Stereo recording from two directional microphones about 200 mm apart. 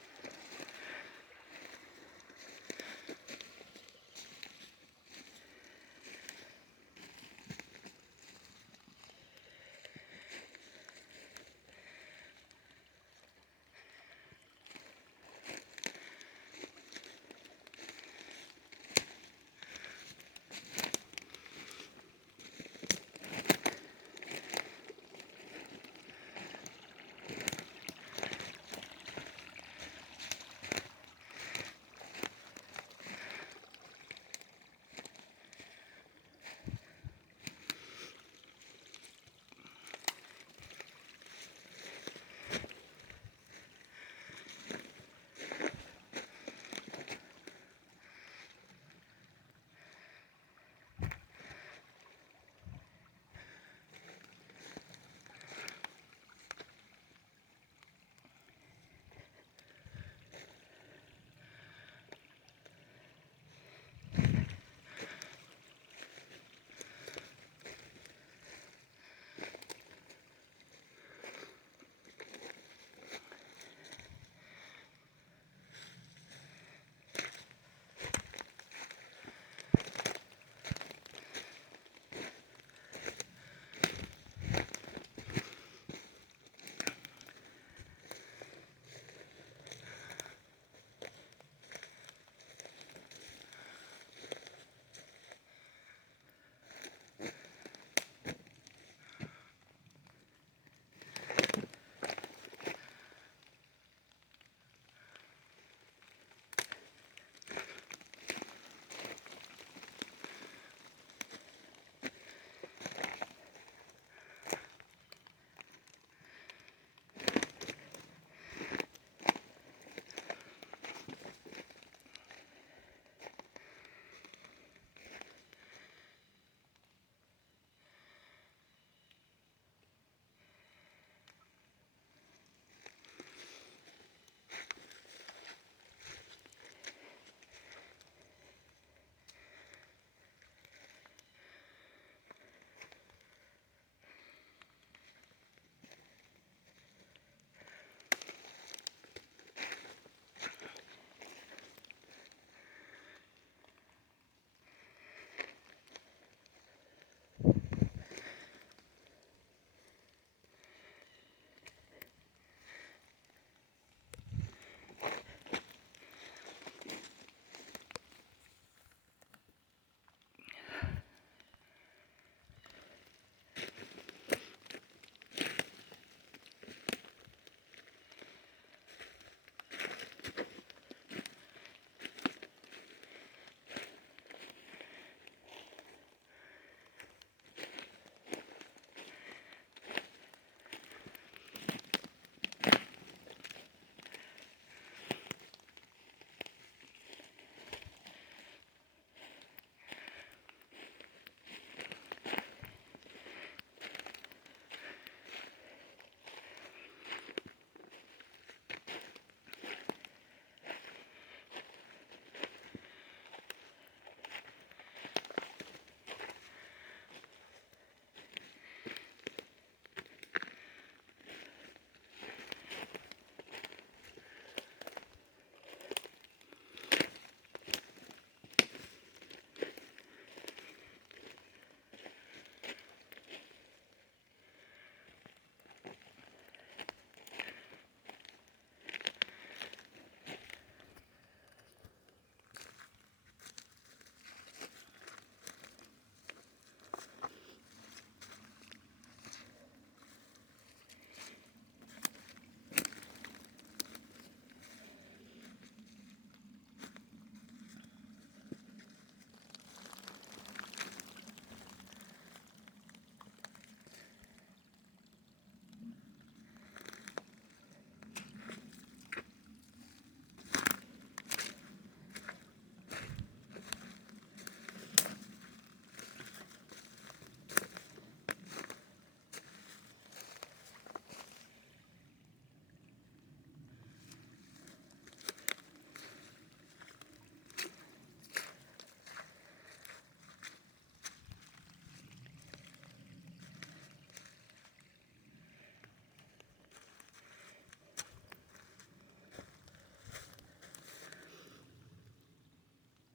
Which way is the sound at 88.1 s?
55° left (ahead or behind).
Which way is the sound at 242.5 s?
55° left (ahead or behind).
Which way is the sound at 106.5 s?
55° left (ahead or behind).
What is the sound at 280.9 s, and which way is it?
Walk, 55° left (ahead or behind).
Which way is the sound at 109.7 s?
50° left (ahead or behind).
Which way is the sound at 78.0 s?
45° left (ahead or behind).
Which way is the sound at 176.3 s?
55° left (ahead or behind).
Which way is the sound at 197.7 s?
45° left (ahead or behind).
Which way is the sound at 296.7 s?
65° left (ahead or behind).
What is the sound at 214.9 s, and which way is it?
Walk, 45° left (ahead or behind).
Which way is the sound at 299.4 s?
70° left (ahead or behind).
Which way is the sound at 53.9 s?
50° left (ahead or behind).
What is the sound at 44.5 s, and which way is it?
Boat, 50° left (ahead or behind).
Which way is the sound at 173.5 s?
60° left (ahead or behind).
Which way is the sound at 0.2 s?
45° left (ahead or behind).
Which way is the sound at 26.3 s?
45° left (ahead or behind).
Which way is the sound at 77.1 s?
55° left (ahead or behind).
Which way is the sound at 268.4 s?
65° left (ahead or behind).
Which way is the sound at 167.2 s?
50° left (ahead or behind).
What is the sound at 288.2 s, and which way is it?
Biting, 50° left (ahead or behind).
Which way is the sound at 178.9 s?
55° left (ahead or behind).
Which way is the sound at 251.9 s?
60° left (ahead or behind).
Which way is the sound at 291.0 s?
60° left (ahead or behind).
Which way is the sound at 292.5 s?
60° left (ahead or behind).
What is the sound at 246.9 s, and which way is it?
Walk, 65° left (ahead or behind).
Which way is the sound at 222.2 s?
50° left (ahead or behind).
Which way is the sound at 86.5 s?
45° left (ahead or behind).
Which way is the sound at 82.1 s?
50° left (ahead or behind).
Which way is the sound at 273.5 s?
55° left (ahead or behind).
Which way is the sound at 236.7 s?
45° left (ahead or behind).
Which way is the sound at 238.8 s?
50° left (ahead or behind).